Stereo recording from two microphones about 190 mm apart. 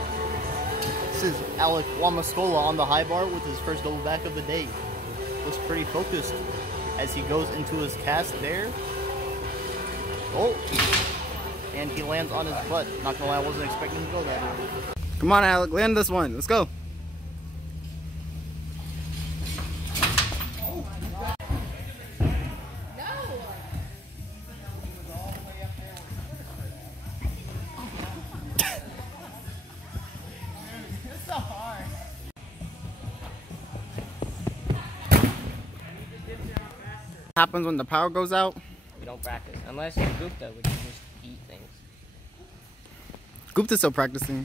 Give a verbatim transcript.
This is Alec Wamascola on the high bar with his first double back of the day. Looks pretty focused as he goes into his cast there. Oh! And he lands on his butt. Not gonna lie, I wasn't expecting to go that way. Come on, Alec, land this one. Let's go. Happens when the power goes out? We don't practice. Unless you're Gupta, which you just eat things. Gupta's still practicing.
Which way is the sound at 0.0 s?
50° right (ahead or behind).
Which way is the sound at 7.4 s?
40° right (ahead or behind).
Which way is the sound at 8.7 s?
50° right (ahead or behind).